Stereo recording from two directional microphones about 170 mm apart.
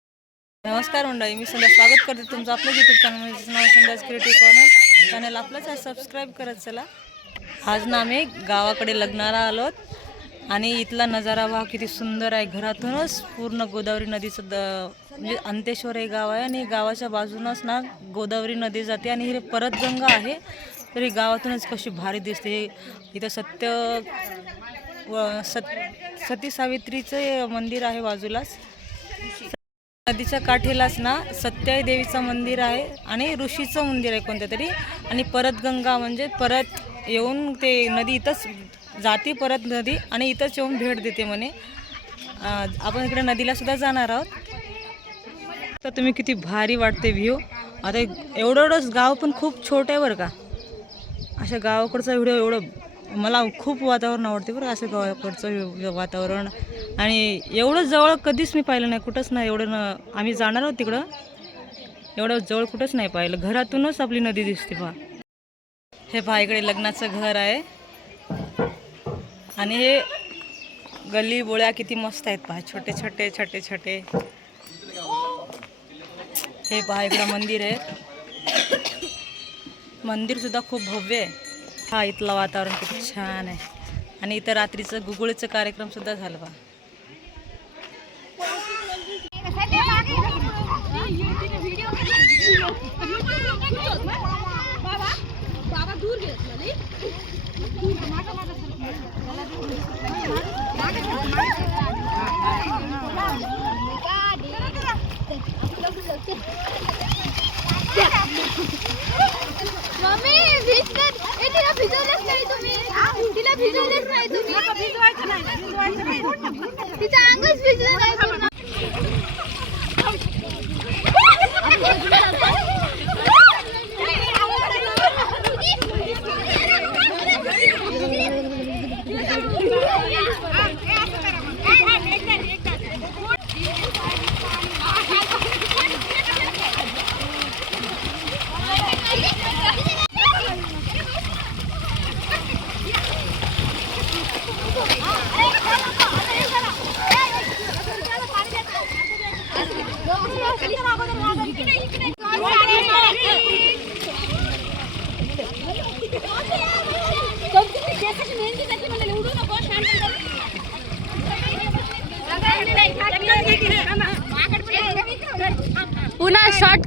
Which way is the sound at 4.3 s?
40° right (ahead or behind).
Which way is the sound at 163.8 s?
10° right (ahead or behind).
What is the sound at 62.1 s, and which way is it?
Speech, 5° right (ahead or behind).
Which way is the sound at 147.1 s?
60° left (ahead or behind).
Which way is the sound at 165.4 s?
15° right (ahead or behind).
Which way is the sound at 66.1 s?
Centre (ahead or behind).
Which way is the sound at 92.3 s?
15° left (ahead or behind).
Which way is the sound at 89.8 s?
30° right (ahead or behind).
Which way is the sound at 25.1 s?
Centre (ahead or behind).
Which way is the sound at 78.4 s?
45° right (ahead or behind).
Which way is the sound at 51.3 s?
10° right (ahead or behind).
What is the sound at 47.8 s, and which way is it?
Speech, centre (ahead or behind).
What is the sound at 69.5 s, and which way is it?
Speech, centre (ahead or behind).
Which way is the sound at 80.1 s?
5° left (ahead or behind).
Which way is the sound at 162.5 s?
5° right (ahead or behind).